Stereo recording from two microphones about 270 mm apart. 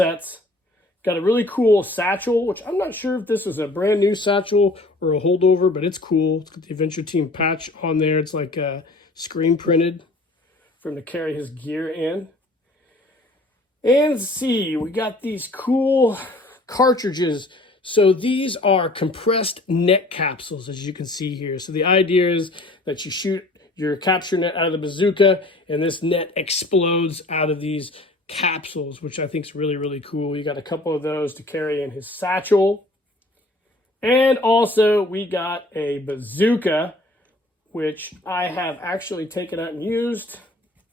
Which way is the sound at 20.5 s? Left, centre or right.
Centre.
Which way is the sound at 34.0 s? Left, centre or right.
Centre.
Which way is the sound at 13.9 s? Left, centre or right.
Centre.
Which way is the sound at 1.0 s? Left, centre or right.
Centre.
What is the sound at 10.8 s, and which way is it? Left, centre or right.
Speech, centre.